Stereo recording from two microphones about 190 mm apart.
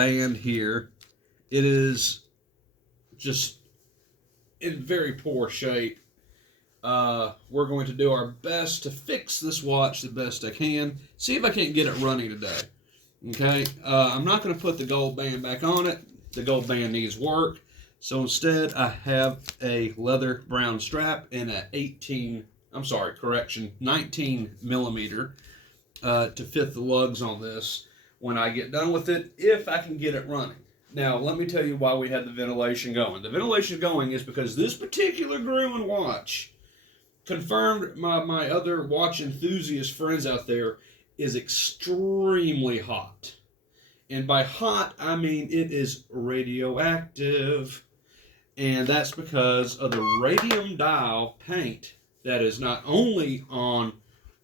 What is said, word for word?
land here. It is just in very poor shape. Uh, we're going to do our best to fix this watch the best I can. See if I can't get it running today. Okay, uh, I'm not going to put the gold band back on it. The gold band needs work. So instead, I have a leather brown strap and an eighteen, I'm sorry, correction, nineteen millimeter uh, to fit the lugs on this when I get done with it, if I can get it running. Now, let me tell you why we had the ventilation going. The ventilation going is because this particular Gruen watch, confirmed my, my other watch enthusiast friends out there, is extremely hot. And by hot, I mean it is radioactive. And that's because of the radium dial paint that is not only on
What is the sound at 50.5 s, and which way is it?
Speech, 40° right (ahead or behind).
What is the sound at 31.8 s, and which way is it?
Speech, 15° left (ahead or behind).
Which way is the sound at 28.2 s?
10° right (ahead or behind).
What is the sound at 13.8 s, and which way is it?
Speech, 30° right (ahead or behind).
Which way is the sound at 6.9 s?
30° right (ahead or behind).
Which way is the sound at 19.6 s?
30° right (ahead or behind).